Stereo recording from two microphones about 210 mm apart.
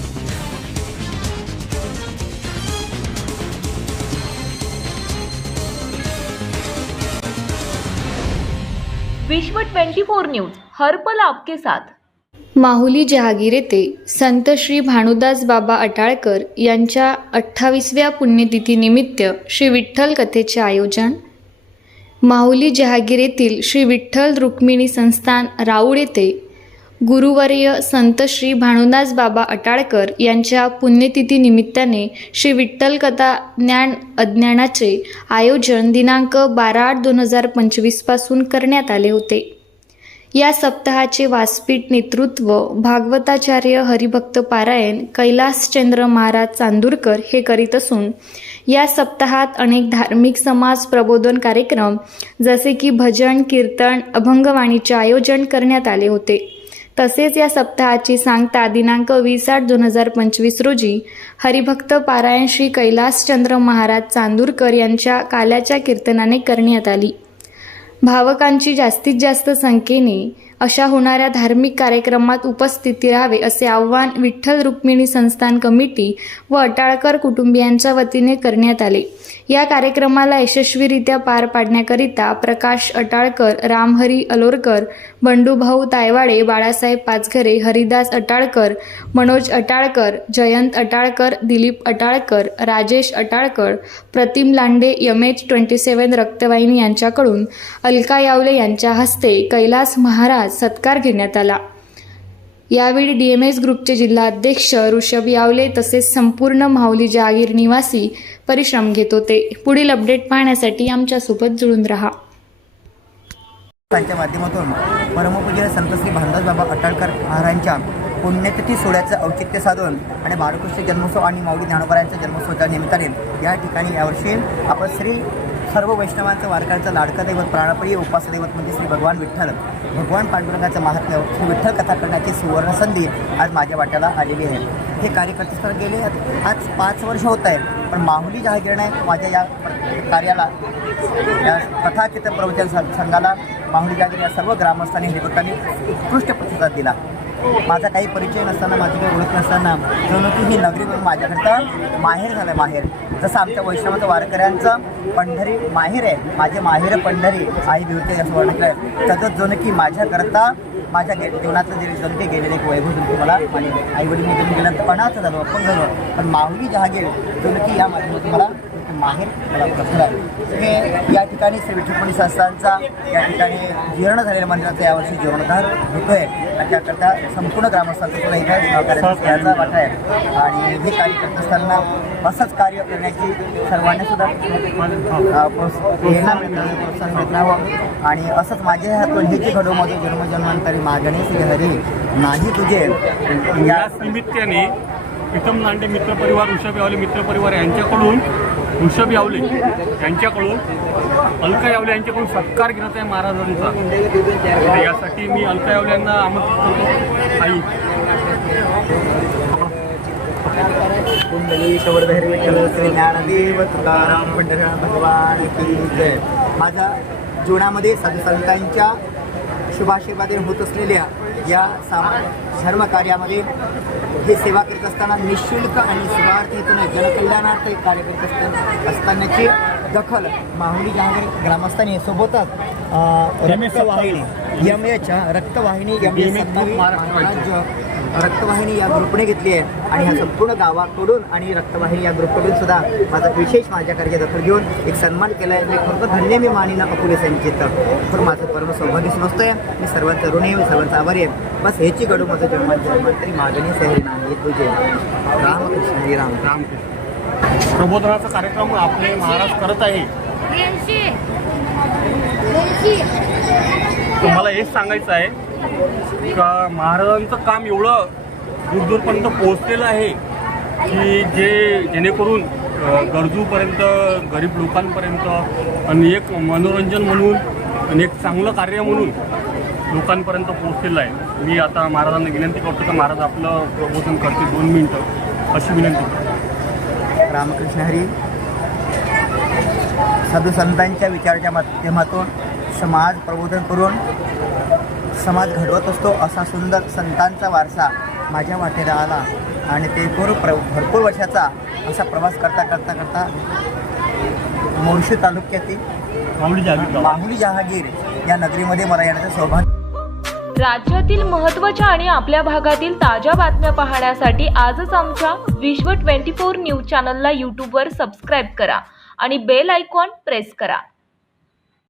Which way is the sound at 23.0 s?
5° left (ahead or behind).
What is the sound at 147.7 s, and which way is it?
Speech, 20° left (ahead or behind).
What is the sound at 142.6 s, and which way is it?
Speech, 15° left (ahead or behind).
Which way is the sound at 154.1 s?
15° left (ahead or behind).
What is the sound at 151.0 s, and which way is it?
Speech, 15° left (ahead or behind).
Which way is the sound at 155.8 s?
15° left (ahead or behind).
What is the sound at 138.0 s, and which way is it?
Speech, 20° left (ahead or behind).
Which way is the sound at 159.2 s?
15° left (ahead or behind).